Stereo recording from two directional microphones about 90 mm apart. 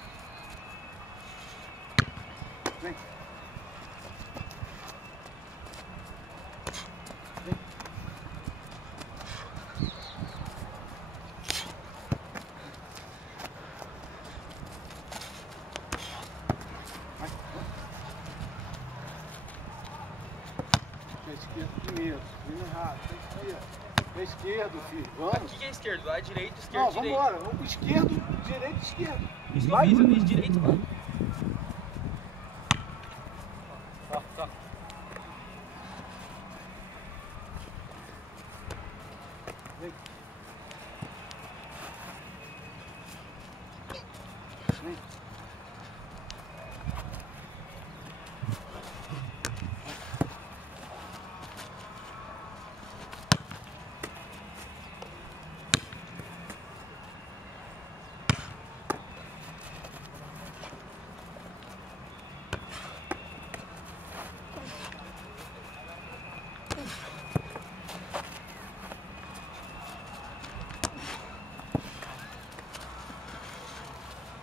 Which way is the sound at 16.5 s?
20° right (ahead or behind).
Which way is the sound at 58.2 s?
15° right (ahead or behind).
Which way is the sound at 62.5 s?
10° right (ahead or behind).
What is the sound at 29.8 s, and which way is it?
Speech, centre (ahead or behind).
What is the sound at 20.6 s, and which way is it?
Chop, 20° right (ahead or behind).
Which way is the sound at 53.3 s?
5° left (ahead or behind).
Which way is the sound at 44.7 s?
15° right (ahead or behind).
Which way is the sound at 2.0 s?
5° right (ahead or behind).